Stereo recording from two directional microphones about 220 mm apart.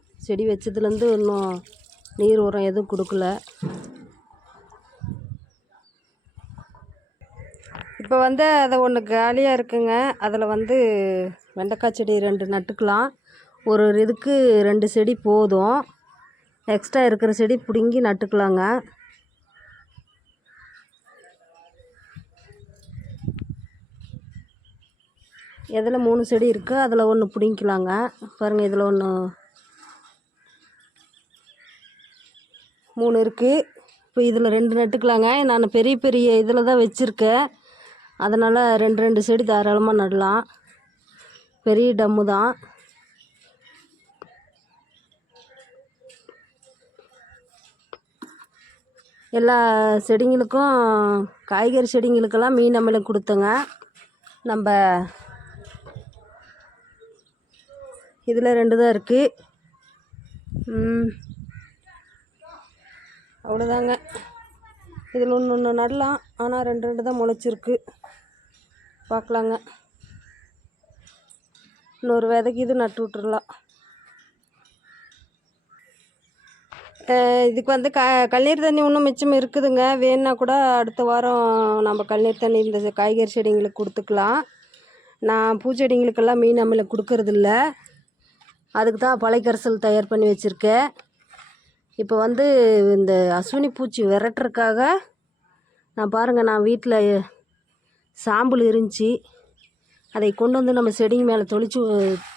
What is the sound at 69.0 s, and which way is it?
Speech, 20° right (ahead or behind).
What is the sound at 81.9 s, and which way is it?
Speech, 15° right (ahead or behind).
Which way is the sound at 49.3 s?
15° right (ahead or behind).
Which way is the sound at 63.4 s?
35° right (ahead or behind).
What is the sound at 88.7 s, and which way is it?
Speech, 10° right (ahead or behind).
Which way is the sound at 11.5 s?
15° right (ahead or behind).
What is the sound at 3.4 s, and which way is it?
Water, 20° right (ahead or behind).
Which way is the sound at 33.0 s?
15° right (ahead or behind).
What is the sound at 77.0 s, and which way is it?
Speech, 10° right (ahead or behind).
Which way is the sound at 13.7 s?
Centre (ahead or behind).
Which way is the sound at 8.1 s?
10° right (ahead or behind).